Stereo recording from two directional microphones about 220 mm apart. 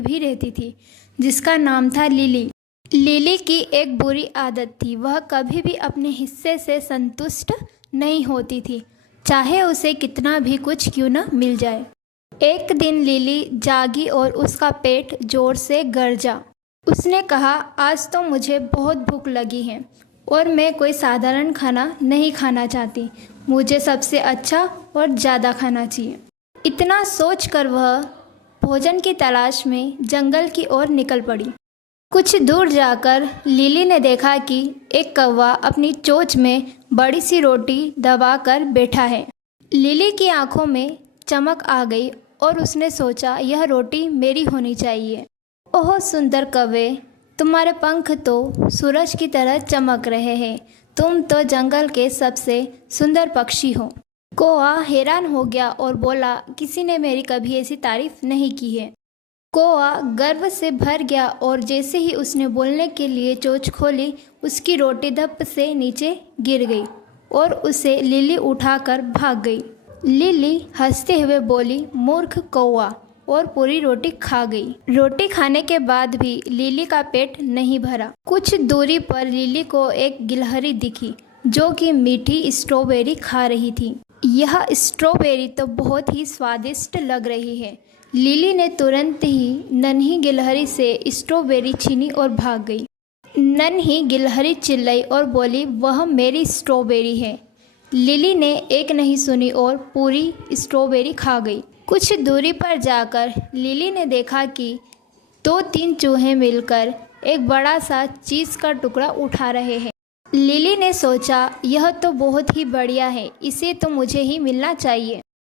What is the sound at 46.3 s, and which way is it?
Speech, 50° left (ahead or behind).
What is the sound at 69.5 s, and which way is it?
A woman's voice, 45° left (ahead or behind).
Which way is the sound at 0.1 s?
50° left (ahead or behind).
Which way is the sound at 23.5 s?
45° left (ahead or behind).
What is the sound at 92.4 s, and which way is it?
A woman's voice, 40° left (ahead or behind).